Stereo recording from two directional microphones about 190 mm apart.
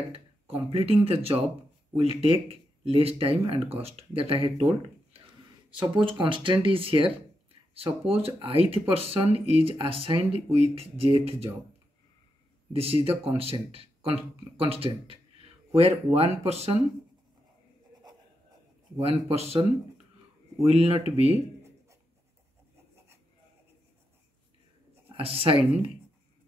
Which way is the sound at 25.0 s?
30° right (ahead or behind).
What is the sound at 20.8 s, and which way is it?
Speech, 35° right (ahead or behind).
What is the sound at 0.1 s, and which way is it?
Speech, 30° right (ahead or behind).